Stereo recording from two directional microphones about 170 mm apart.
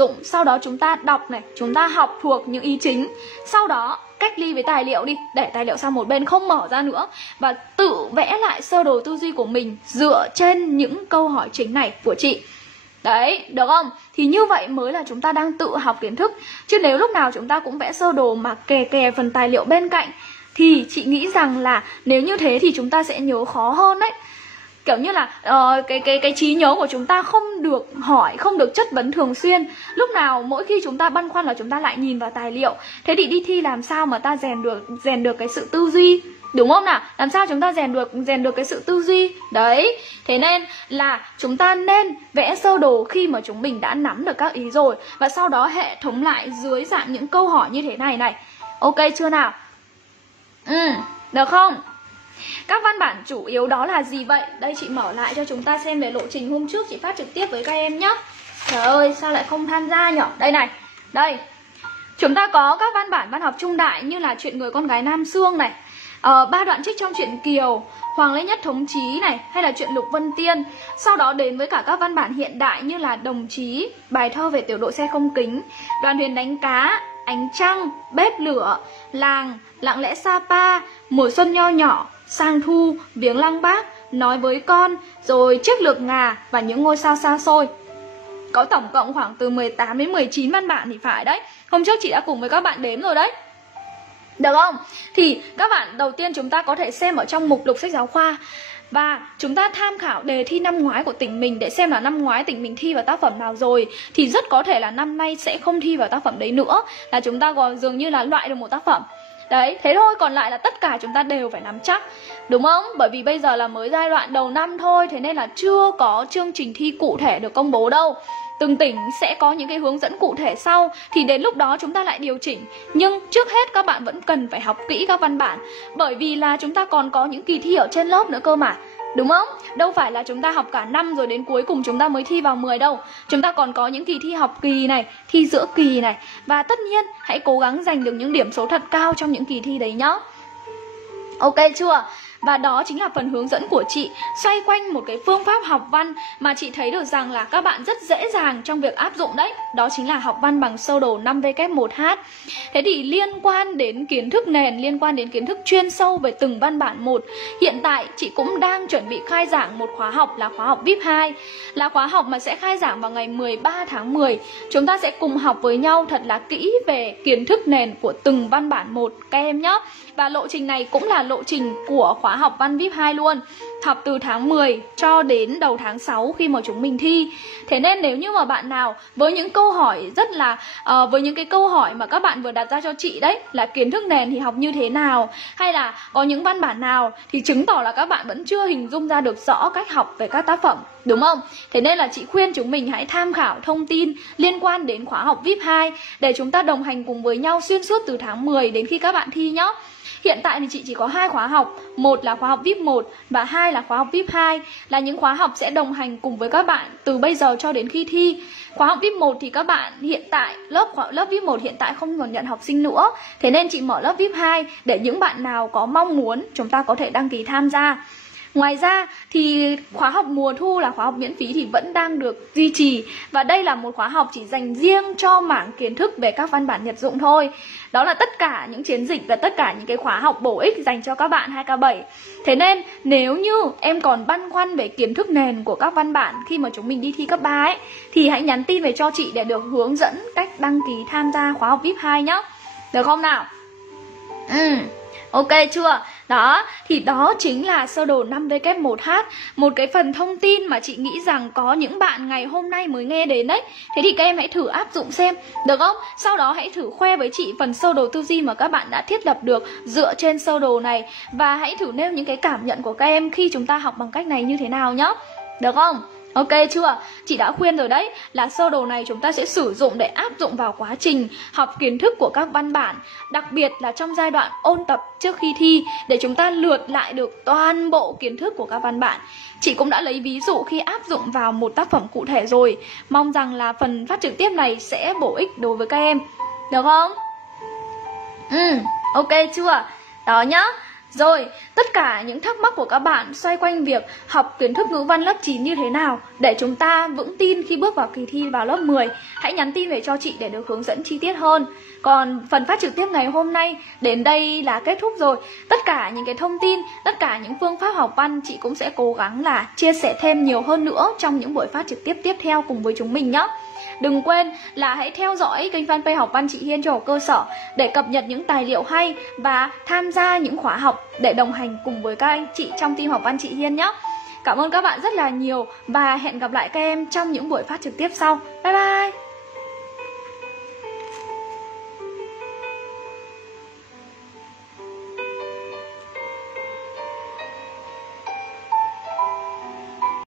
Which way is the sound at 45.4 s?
20° right (ahead or behind).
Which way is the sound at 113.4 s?
30° right (ahead or behind).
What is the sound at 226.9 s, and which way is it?
A woman's voice, 15° right (ahead or behind).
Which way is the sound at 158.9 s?
30° right (ahead or behind).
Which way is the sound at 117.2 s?
25° right (ahead or behind).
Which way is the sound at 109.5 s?
20° right (ahead or behind).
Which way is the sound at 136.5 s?
30° right (ahead or behind).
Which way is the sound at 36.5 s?
Centre (ahead or behind).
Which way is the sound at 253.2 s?
30° right (ahead or behind).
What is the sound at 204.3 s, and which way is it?
A woman's voice, 20° right (ahead or behind).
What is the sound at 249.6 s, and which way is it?
A woman's voice, 45° right (ahead or behind).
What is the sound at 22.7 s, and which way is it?
A woman's voice, 15° right (ahead or behind).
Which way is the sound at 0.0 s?
20° right (ahead or behind).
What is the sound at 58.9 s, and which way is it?
A woman's voice, 25° right (ahead or behind).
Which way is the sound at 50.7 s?
10° right (ahead or behind).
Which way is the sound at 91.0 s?
30° right (ahead or behind).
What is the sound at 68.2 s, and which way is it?
A woman's voice, 20° right (ahead or behind).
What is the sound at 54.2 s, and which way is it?
A woman's voice, 25° right (ahead or behind).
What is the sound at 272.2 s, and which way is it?
A woman's voice, 30° right (ahead or behind).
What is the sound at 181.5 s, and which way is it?
A woman's voice, 30° right (ahead or behind).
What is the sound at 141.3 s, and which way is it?
A woman's voice, 15° right (ahead or behind).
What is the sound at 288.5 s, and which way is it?
A woman's voice, 15° right (ahead or behind).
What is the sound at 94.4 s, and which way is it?
A woman's voice, 10° right (ahead or behind).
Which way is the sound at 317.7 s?
20° right (ahead or behind).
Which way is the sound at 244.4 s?
10° right (ahead or behind).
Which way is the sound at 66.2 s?
15° right (ahead or behind).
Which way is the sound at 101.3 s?
30° right (ahead or behind).